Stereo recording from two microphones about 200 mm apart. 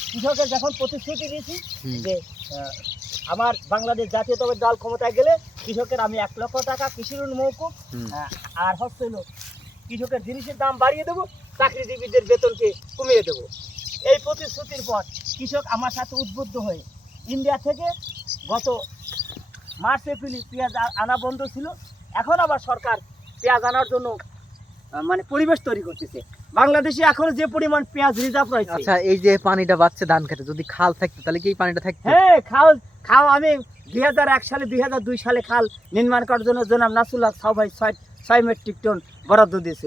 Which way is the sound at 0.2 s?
10° right (ahead or behind).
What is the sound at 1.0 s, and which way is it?
Speech, 45° right (ahead or behind).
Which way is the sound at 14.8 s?
5° right (ahead or behind).